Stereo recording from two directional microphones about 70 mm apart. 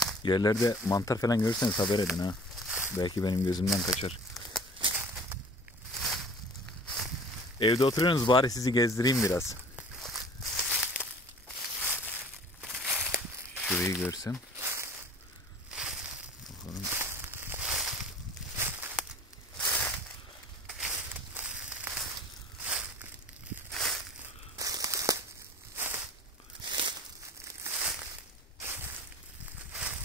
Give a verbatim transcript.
Yerlerde mantar falan görürseniz haber edin ha. Belki benim gözümden kaçar. Evde oturuyorsunuz, bari sizi gezdireyim biraz. Şurayı görsem. Bakalım.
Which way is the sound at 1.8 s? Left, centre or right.
Left.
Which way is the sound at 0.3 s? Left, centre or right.
Left.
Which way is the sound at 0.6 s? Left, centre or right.
Left.